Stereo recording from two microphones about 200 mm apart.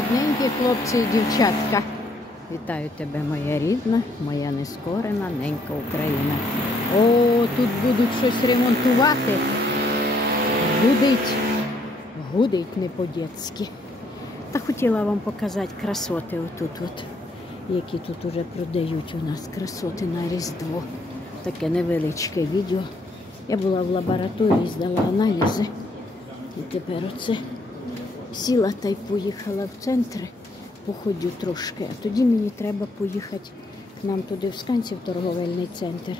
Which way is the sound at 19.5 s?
15° left (ahead or behind).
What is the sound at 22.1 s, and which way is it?
A woman's voice, 15° left (ahead or behind).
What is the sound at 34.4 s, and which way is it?
Speech, 20° left (ahead or behind).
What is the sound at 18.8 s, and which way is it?
Speech, 30° left (ahead or behind).